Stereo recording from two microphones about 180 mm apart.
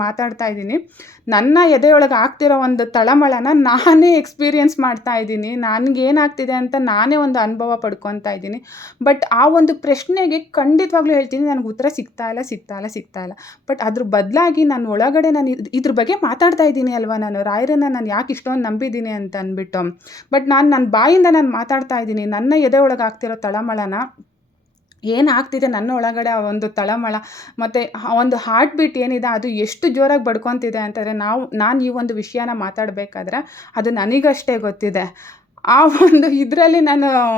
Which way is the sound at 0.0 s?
15° left (ahead or behind).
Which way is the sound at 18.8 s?
15° left (ahead or behind).